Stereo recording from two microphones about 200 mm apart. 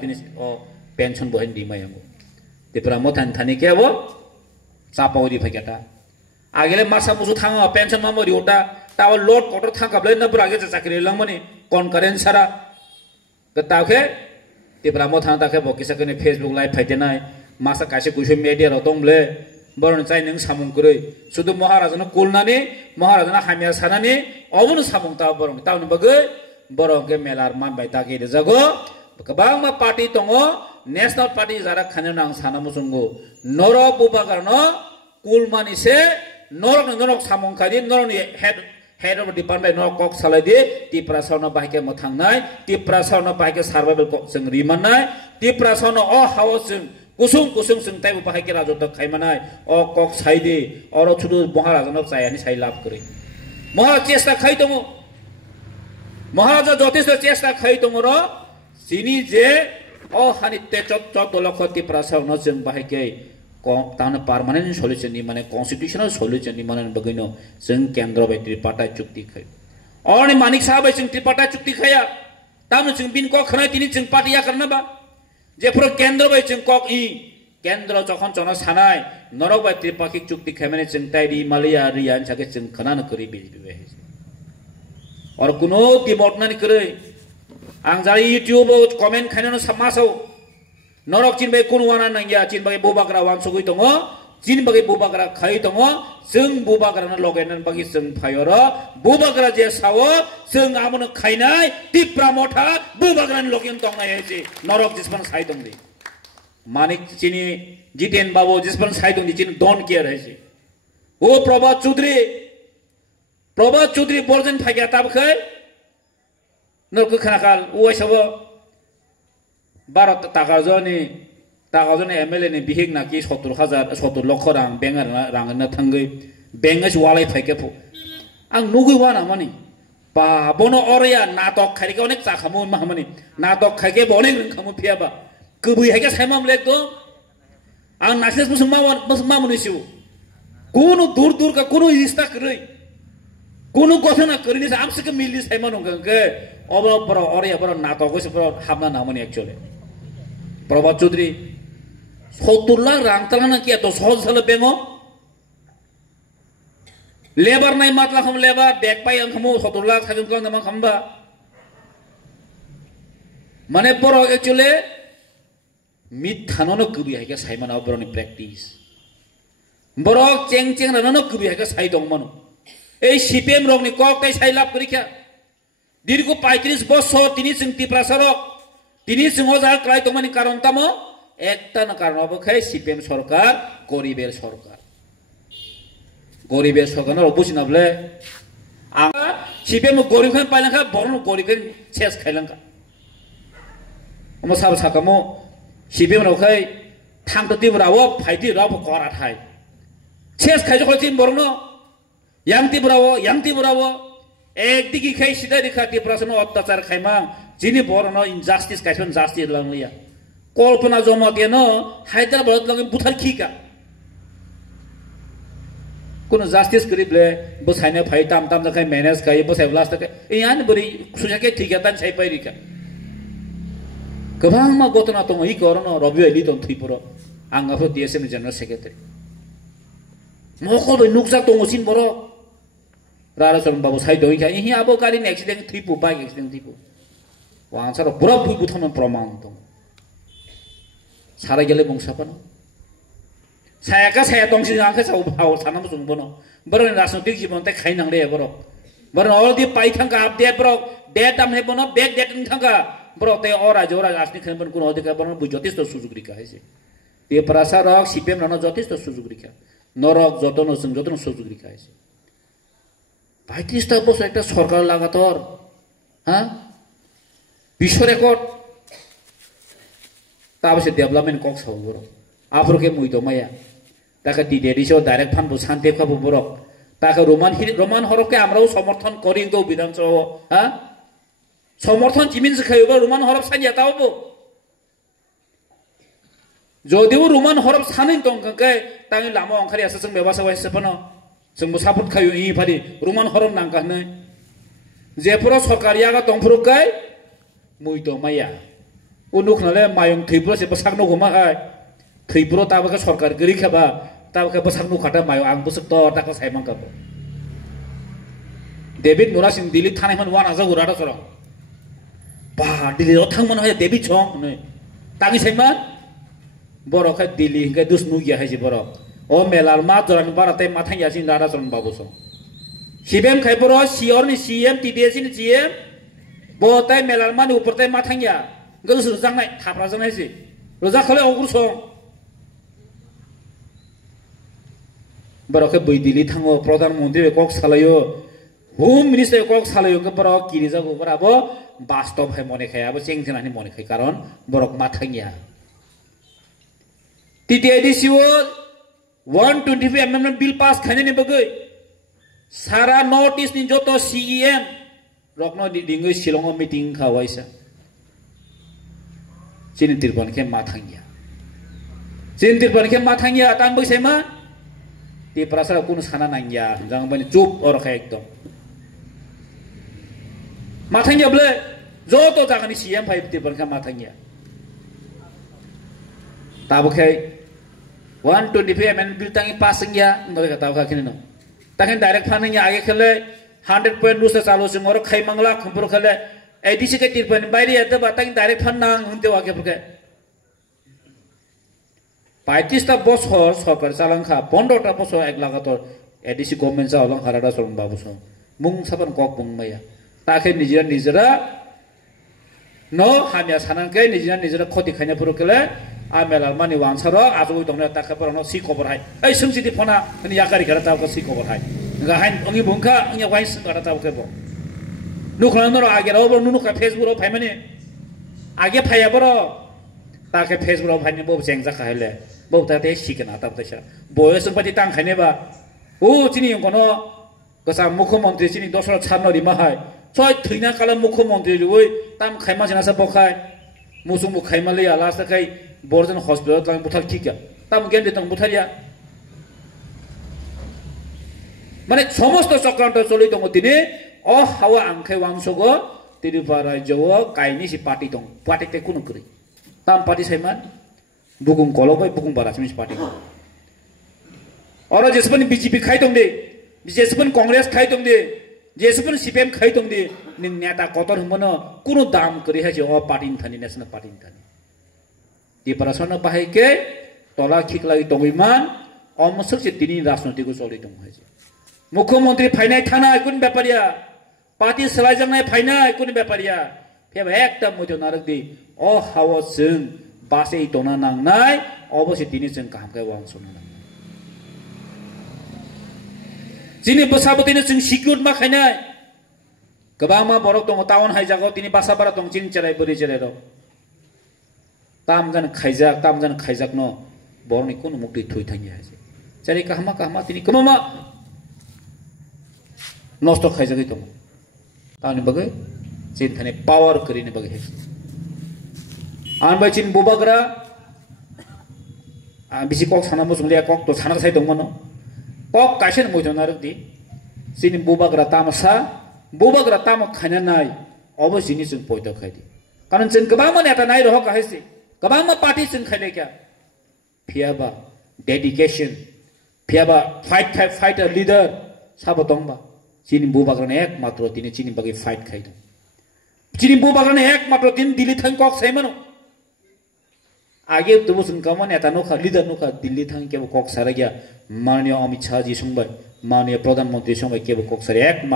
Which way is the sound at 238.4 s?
45° left (ahead or behind).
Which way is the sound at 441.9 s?
45° left (ahead or behind).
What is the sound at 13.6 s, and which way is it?
A man's voice, 45° left (ahead or behind).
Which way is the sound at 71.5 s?
45° left (ahead or behind).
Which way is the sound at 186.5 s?
45° left (ahead or behind).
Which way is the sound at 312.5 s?
45° left (ahead or behind).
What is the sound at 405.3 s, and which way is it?
A man's voice, 50° left (ahead or behind).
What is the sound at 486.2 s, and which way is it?
A man's voice, 45° left (ahead or behind).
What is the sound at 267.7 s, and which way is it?
A man's voice, 45° left (ahead or behind).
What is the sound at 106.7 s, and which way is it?
A man's voice, 45° left (ahead or behind).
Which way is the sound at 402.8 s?
45° left (ahead or behind).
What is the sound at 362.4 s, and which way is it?
A man's voice, 45° left (ahead or behind).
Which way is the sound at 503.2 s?
45° left (ahead or behind).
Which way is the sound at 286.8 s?
45° left (ahead or behind).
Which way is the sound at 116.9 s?
45° left (ahead or behind).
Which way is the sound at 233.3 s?
45° left (ahead or behind).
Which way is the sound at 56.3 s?
45° left (ahead or behind).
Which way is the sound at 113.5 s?
45° left (ahead or behind).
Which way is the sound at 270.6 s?
45° left (ahead or behind).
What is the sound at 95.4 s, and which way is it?
A man's voice, 45° left (ahead or behind).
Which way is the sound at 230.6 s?
45° left (ahead or behind).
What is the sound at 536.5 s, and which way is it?
A man's voice, 45° left (ahead or behind).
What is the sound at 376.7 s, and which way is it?
A man's voice, 45° left (ahead or behind).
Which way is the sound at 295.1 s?
45° left (ahead or behind).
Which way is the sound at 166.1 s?
45° left (ahead or behind).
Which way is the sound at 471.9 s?
45° left (ahead or behind).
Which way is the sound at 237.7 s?
45° left (ahead or behind).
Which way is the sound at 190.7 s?
45° left (ahead or behind).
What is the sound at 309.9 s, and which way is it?
A man's voice, 45° left (ahead or behind).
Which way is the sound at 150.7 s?
45° left (ahead or behind).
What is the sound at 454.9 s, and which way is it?
A man's voice, 45° left (ahead or behind).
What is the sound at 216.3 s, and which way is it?
A man's voice, 45° left (ahead or behind).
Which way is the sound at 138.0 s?
45° left (ahead or behind).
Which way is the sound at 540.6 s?
45° left (ahead or behind).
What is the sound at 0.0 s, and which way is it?
A man's voice, 45° left (ahead or behind).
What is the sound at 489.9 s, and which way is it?
A man's voice, 45° left (ahead or behind).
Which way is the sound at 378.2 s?
45° left (ahead or behind).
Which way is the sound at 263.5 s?
45° left (ahead or behind).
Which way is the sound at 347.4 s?
45° left (ahead or behind).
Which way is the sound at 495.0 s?
45° left (ahead or behind).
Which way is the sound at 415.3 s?
45° left (ahead or behind).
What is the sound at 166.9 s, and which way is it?
A man's voice, 45° left (ahead or behind).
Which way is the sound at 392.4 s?
45° left (ahead or behind).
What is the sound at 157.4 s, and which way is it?
A man's voice, 45° left (ahead or behind).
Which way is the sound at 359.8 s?
45° left (ahead or behind).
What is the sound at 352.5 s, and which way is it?
A man's voice, 45° left (ahead or behind).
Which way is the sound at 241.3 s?
50° left (ahead or behind).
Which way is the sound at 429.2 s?
50° left (ahead or behind).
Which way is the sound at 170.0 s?
45° left (ahead or behind).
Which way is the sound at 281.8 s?
45° left (ahead or behind).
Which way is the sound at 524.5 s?
45° left (ahead or behind).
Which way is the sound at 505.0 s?
45° left (ahead or behind).